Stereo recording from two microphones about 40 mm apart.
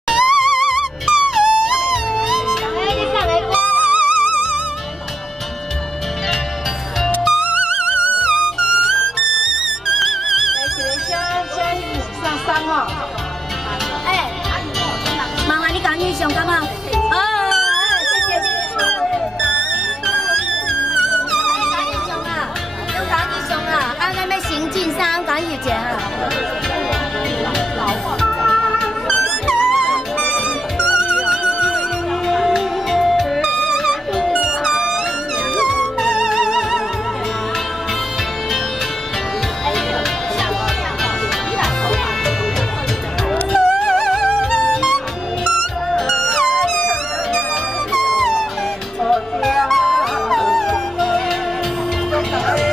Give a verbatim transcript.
上感觉，哦，谢谢谢谢。赶紧上啊，要赶紧上啊！啊，那边行进山，赶紧剪啊！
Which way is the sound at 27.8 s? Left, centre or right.
Centre.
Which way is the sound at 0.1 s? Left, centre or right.
Centre.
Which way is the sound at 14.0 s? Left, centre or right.
Centre.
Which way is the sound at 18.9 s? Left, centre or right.
Centre.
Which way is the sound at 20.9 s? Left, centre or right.
Centre.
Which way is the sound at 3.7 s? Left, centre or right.
Right.